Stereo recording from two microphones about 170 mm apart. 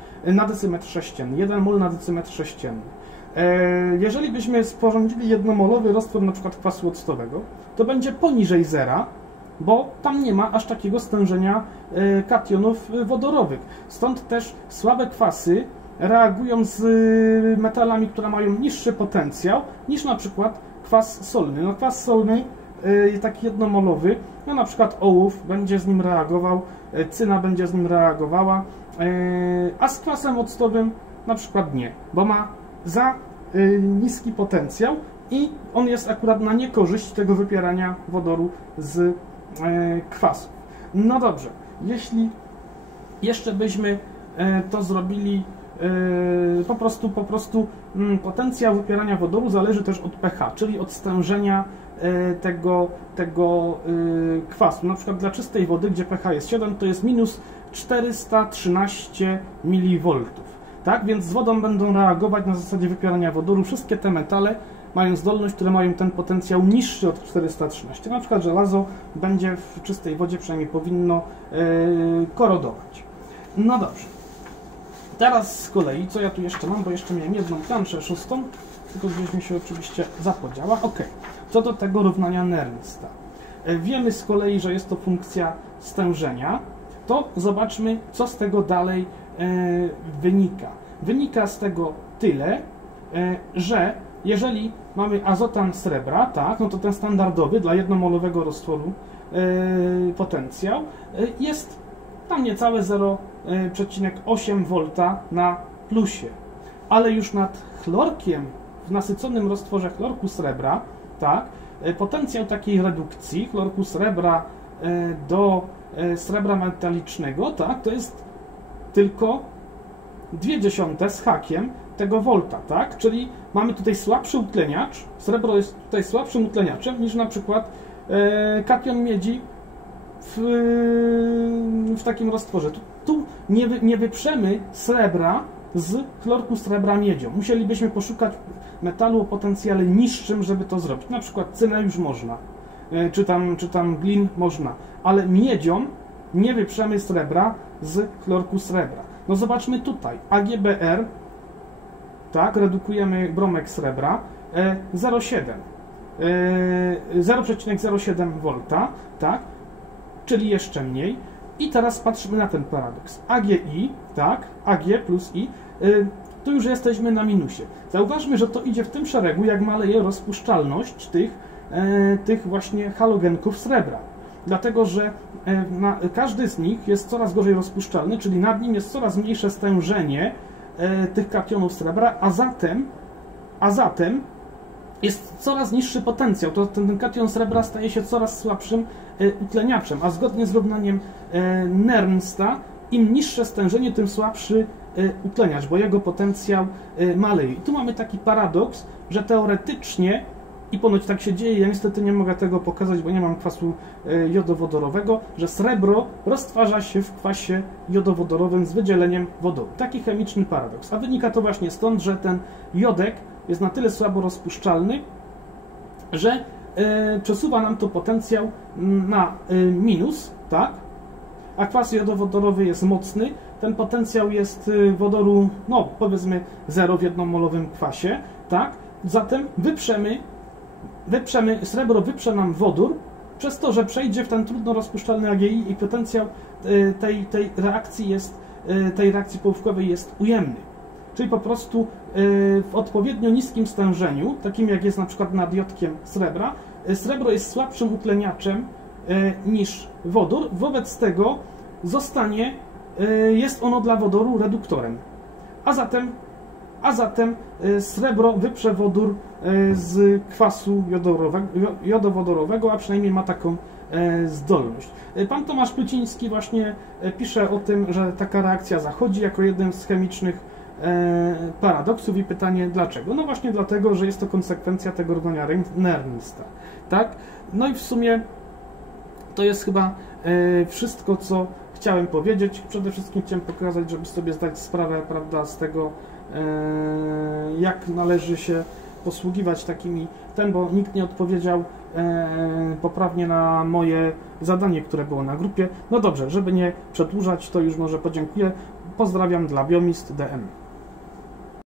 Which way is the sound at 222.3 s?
50° right (ahead or behind).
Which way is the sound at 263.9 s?
50° right (ahead or behind).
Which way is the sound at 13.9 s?
50° right (ahead or behind).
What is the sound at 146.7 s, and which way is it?
Speech, 45° right (ahead or behind).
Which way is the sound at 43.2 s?
50° right (ahead or behind).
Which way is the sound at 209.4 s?
50° right (ahead or behind).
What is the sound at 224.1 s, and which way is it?
Speech, 50° right (ahead or behind).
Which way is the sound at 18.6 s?
50° right (ahead or behind).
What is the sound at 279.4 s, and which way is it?
Speech, 60° right (ahead or behind).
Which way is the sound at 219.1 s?
50° right (ahead or behind).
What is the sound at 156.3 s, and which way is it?
Speech, 40° right (ahead or behind).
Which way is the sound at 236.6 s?
50° right (ahead or behind).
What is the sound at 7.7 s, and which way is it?
Speech, 50° right (ahead or behind).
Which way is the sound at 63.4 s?
50° right (ahead or behind).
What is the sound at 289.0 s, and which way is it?
Speech, 55° right (ahead or behind).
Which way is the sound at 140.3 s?
45° right (ahead or behind).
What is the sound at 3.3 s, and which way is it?
Speech, 50° right (ahead or behind).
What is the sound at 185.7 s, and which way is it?
A woman's voice, 50° right (ahead or behind).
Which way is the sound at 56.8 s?
50° right (ahead or behind).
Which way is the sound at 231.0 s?
50° right (ahead or behind).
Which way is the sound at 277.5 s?
55° right (ahead or behind).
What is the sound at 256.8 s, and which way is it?
Speech, 50° right (ahead or behind).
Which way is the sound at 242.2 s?
45° right (ahead or behind).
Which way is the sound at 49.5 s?
50° right (ahead or behind).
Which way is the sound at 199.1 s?
50° right (ahead or behind).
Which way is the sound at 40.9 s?
45° right (ahead or behind).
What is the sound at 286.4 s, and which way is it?
Speech, 55° right (ahead or behind).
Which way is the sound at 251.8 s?
50° right (ahead or behind).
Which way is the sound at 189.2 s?
50° right (ahead or behind).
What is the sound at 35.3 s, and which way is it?
Speech, 55° right (ahead or behind).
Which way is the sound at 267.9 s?
50° right (ahead or behind).